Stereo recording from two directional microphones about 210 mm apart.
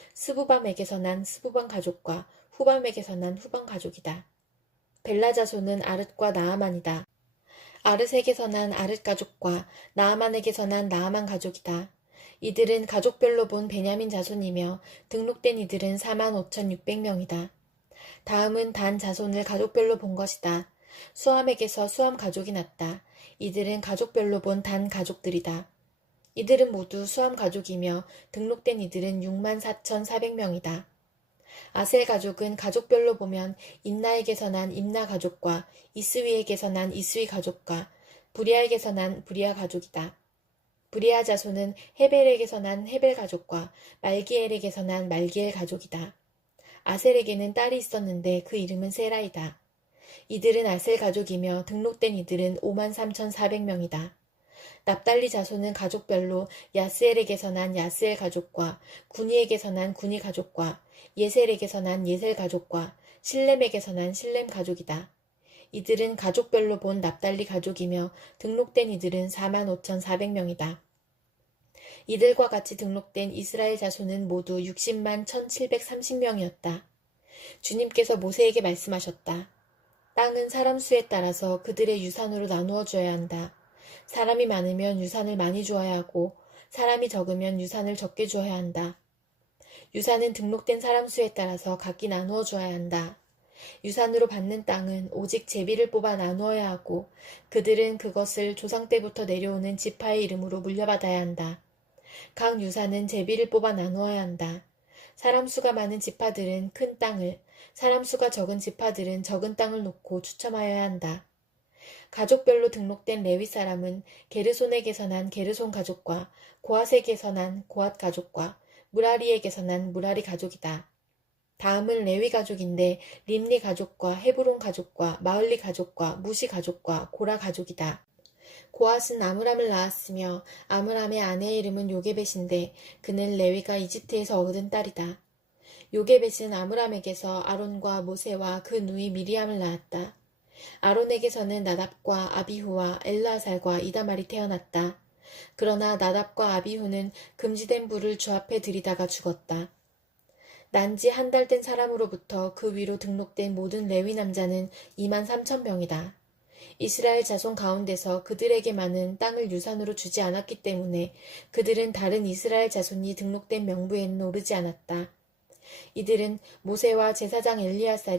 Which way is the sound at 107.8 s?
35° left (ahead or behind).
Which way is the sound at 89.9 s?
35° left (ahead or behind).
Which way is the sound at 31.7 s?
35° left (ahead or behind).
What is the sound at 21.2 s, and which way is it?
Speech, 35° left (ahead or behind).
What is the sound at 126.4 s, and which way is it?
A woman's voice, 35° left (ahead or behind).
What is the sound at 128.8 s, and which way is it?
A woman's voice, 30° left (ahead or behind).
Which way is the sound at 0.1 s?
35° left (ahead or behind).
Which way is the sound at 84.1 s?
35° left (ahead or behind).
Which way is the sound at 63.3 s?
35° left (ahead or behind).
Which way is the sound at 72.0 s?
35° left (ahead or behind).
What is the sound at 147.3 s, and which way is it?
A woman's voice, 30° left (ahead or behind).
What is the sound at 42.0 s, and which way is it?
Speech, 35° left (ahead or behind).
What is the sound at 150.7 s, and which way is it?
A woman's voice, 30° left (ahead or behind).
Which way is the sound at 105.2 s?
35° left (ahead or behind).